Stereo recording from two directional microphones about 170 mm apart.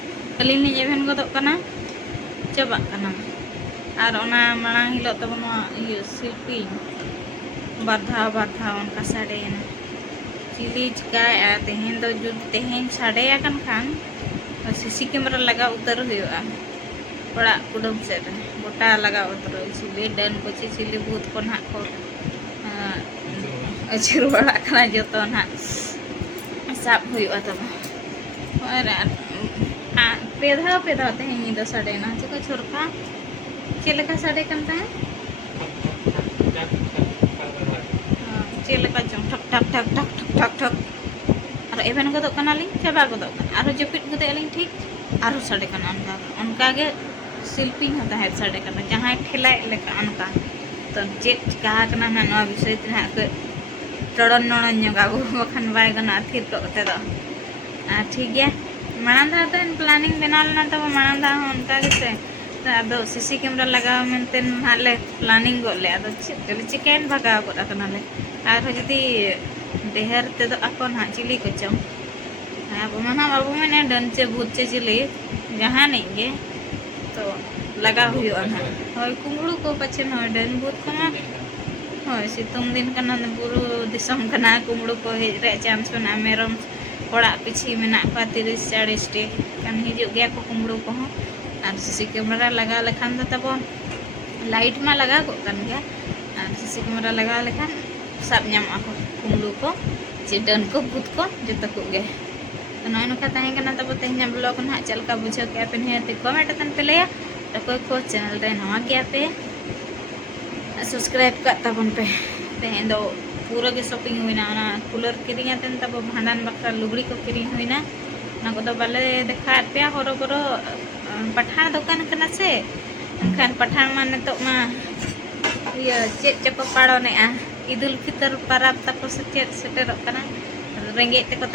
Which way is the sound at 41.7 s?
15° right (ahead or behind).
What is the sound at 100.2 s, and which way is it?
Speech, 15° right (ahead or behind).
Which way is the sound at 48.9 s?
10° right (ahead or behind).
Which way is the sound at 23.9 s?
20° right (ahead or behind).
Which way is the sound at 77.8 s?
15° right (ahead or behind).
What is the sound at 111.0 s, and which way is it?
A woman's voice, 15° right (ahead or behind).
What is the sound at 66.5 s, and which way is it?
Speech, 15° right (ahead or behind).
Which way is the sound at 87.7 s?
15° right (ahead or behind).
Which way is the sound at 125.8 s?
20° right (ahead or behind).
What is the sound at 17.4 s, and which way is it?
Speech, 15° right (ahead or behind).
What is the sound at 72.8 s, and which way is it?
Speech, 15° right (ahead or behind).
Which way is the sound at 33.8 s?
15° right (ahead or behind).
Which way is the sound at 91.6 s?
20° right (ahead or behind).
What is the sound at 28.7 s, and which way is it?
A woman's voice, 20° right (ahead or behind).